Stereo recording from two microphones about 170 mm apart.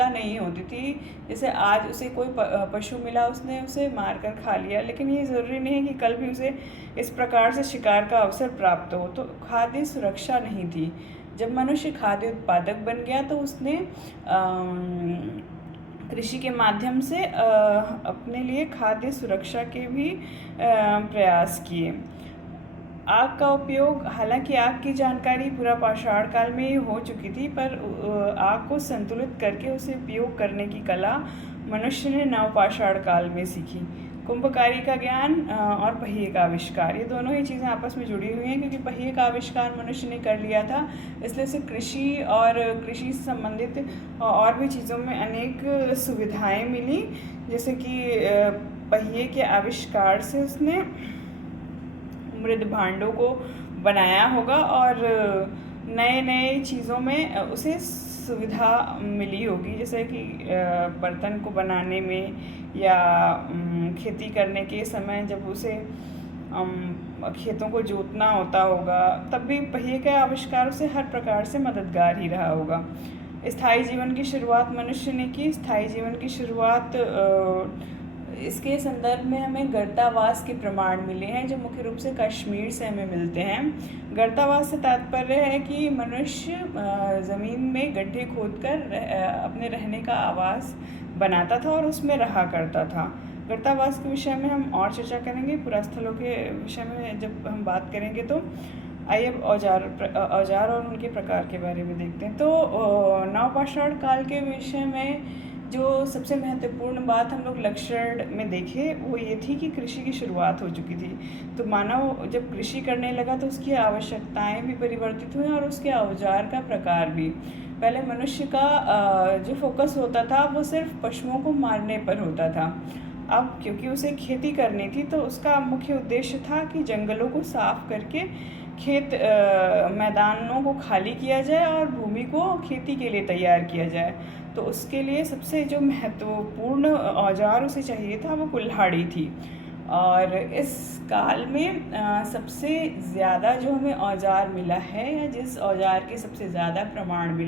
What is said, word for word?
नहीं होती थी। जैसे आज उसे कोई पशु मिला, उसने उसे मारकर खा लिया, लेकिन ये ज़रूरी नहीं है कि कल भी उसे इस प्रकार से शिकार का अवसर प्राप्त हो। तो खाद्य सुरक्षा नहीं थी। जब मनुष्य खाद्य उत्पादक बन गया तो उसने कृषि के माध्यम से आ, अपने लिए खाद्य सुरक्षा के भी आ, प्रयास किए। आग का उपयोग, हालांकि आग की जानकारी पूरा पाषाण काल में ही हो चुकी थी, पर आग को संतुलित करके उसे उपयोग करने की कला मनुष्य ने नवपाषाण काल में सीखी। कुंभकारी का ज्ञान और पहिए का आविष्कार, ये दोनों ही चीज़ें आपस में जुड़ी हुई हैं, क्योंकि पहिए का आविष्कार मनुष्य ने कर लिया था, इसलिए उसे कृषि और कृषि से संबंधित और भी चीज़ों में अनेक सुविधाएं मिली। जैसे कि पहिए के आविष्कार से उसने मृद भांडों को बनाया होगा और नए नए चीज़ों में उसे सुविधा मिली होगी, जैसे कि बर्तन को बनाने में या खेती करने के समय जब उसे खेतों को जोतना होता होगा, तब भी पहिए के आविष्कार उसे हर प्रकार से मददगार ही रहा होगा। स्थायी जीवन की शुरुआत मनुष्य ने की। स्थायी जीवन की शुरुआत इसके संदर्भ में हमें गर्तावास के प्रमाण मिले हैं, जो मुख्य रूप से कश्मीर से हमें मिलते हैं। गर्तावास से तात्पर्य है कि मनुष्य ज़मीन में गड्ढे खोदकर अपने रहने का आवास बनाता था और उसमें रहा करता था। गर्तावास के विषय में हम और चर्चा करेंगे, पुरास्थलों के विषय में जब हम बात करेंगे। तो आइए अब औजार औजार और उनके प्रकार के बारे में देखते हैं। तो नवपाषाण काल के विषय में जो सबसे महत्वपूर्ण बात हम लोग लक्षण में देखे वो ये थी कि कृषि की शुरुआत हो चुकी थी। तो मानव जब कृषि करने लगा तो उसकी आवश्यकताएं भी परिवर्तित हुई और उसके औजार का प्रकार भी। पहले मनुष्य का जो फोकस होता था वो सिर्फ पशुओं को मारने पर होता था। अब क्योंकि उसे खेती करनी थी तो उसका मुख्य उद्देश्य था कि जंगलों को साफ करके खेत मैदानों को खाली किया जाए और भूमि को खेती के लिए तैयार किया जाए। तो उसके लिए सबसे जो महत्वपूर्ण औजार उसे चाहिए था वो कुल्हाड़ी थी। और इस काल में आ, सबसे ज़्यादा जो हमें औजार मिला है या जिस औजार के सबसे ज़्यादा प्रमाण मिला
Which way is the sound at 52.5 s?
40° right (ahead or behind).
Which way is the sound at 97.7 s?
40° right (ahead or behind).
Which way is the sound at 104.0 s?
35° right (ahead or behind).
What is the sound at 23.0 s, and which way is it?
A woman's voice, 40° right (ahead or behind).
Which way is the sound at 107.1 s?
40° right (ahead or behind).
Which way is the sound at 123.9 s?
40° right (ahead or behind).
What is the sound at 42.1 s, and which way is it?
A woman's voice, 40° right (ahead or behind).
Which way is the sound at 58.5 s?
40° right (ahead or behind).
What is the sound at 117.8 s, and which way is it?
A woman's voice, 40° right (ahead or behind).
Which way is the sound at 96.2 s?
45° right (ahead or behind).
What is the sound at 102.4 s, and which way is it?
Speech, 45° right (ahead or behind).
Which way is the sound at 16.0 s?
40° right (ahead or behind).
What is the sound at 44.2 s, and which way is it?
A woman's voice, 40° right (ahead or behind).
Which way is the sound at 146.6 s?
40° right (ahead or behind).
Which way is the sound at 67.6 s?
40° right (ahead or behind).